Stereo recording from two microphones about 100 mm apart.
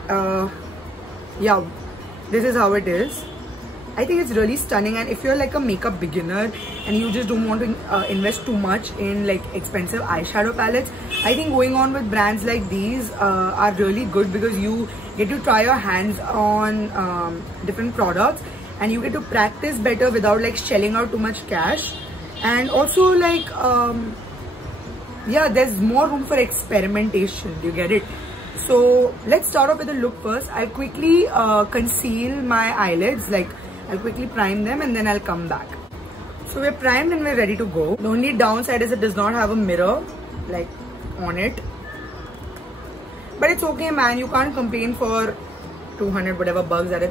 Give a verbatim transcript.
uh, yeah, this is how it is. I think it's really stunning, and if you're like a makeup beginner and you just don't want to uh, invest too much in like expensive eyeshadow palettes, I think going on with brands like these uh, are really good, because you get to try your hands on um, different products and you get to practice better without like shelling out too much cash. And also like um, yeah, there's more room for experimentation, you get it? So let's start off with the look first. I'll quickly uh, conceal my eyelids, like I'll quickly prime them and then I'll come back. So we're primed and we're ready to go. The only downside is it does not have a mirror like on it, but it's okay man, you can't complain for two hundred whatever bucks that it's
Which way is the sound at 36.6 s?
20° right (ahead or behind).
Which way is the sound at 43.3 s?
10° right (ahead or behind).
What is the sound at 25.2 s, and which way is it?
A woman's voice, 15° right (ahead or behind).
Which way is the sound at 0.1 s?
15° right (ahead or behind).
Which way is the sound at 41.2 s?
15° right (ahead or behind).